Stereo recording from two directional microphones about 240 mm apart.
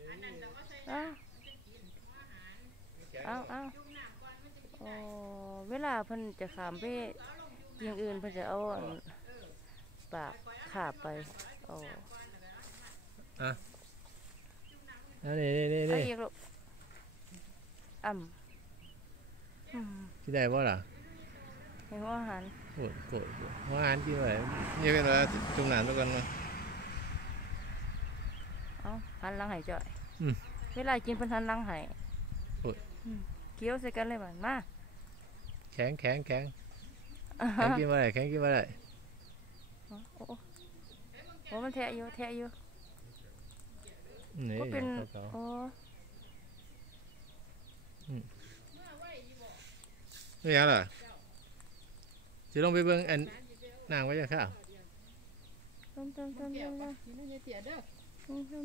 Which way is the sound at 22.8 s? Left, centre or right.
Right.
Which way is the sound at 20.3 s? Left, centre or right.
Right.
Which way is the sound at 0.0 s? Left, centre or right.
Right.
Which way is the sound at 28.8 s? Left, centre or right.
Centre.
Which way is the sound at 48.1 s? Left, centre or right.
Right.